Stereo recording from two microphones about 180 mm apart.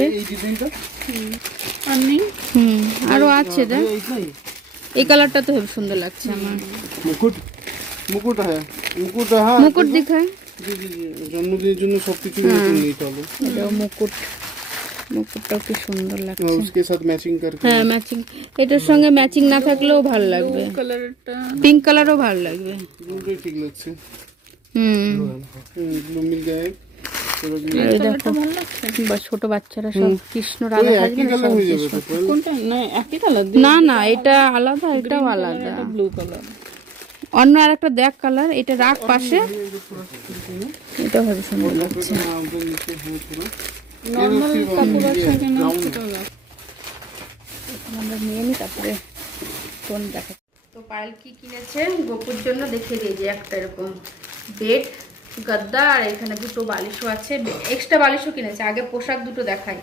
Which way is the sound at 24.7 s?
50° right (ahead or behind).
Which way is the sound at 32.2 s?
50° right (ahead or behind).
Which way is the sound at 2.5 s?
45° right (ahead or behind).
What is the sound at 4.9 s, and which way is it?
Speech, 30° right (ahead or behind).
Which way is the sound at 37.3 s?
45° right (ahead or behind).